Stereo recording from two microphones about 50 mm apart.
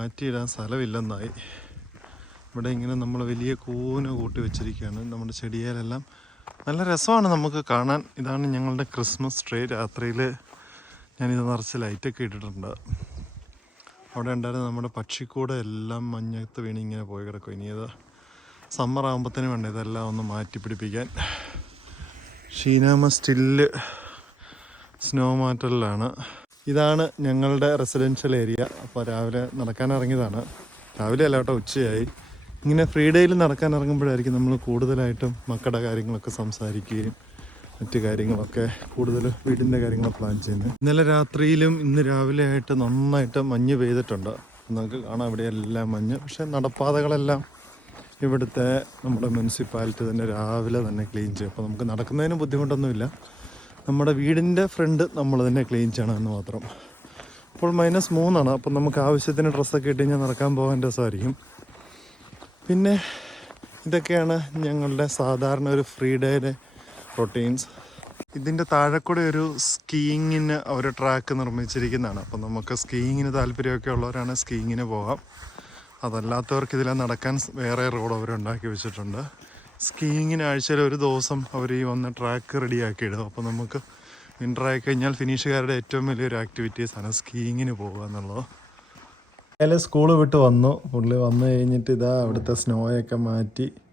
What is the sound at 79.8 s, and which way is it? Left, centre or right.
Speech, right.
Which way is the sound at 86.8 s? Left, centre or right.
Right.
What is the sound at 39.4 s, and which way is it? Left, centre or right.
Speech, left.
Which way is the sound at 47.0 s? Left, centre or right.
Left.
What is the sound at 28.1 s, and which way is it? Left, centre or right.
A man's voice, right.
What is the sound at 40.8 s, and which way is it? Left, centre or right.
Speech, centre.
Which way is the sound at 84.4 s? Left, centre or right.
Centre.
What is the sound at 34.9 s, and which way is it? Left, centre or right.
A man's voice, centre.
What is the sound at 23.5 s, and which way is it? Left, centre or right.
Speech, right.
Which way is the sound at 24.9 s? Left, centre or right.
Right.